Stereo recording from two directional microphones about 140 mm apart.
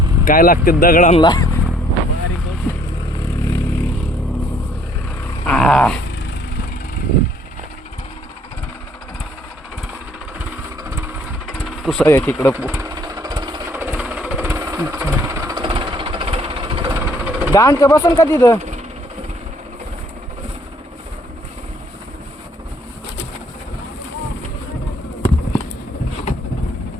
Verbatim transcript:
काय लागते दगडांना. आ तुसा आहे तिकडं. दांडचं बसन का तिथं.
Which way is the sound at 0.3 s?
85° left.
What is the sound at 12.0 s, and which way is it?
Speech, 15° left (ahead or behind).